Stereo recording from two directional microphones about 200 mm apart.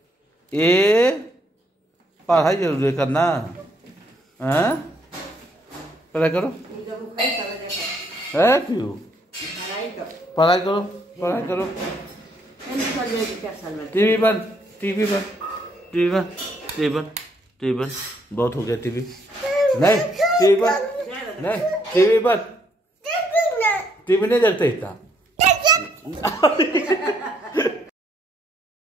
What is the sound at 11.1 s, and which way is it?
A man's voice, 10° left (ahead or behind).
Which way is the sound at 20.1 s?
Centre (ahead or behind).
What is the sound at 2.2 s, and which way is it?
A man's voice, 15° left (ahead or behind).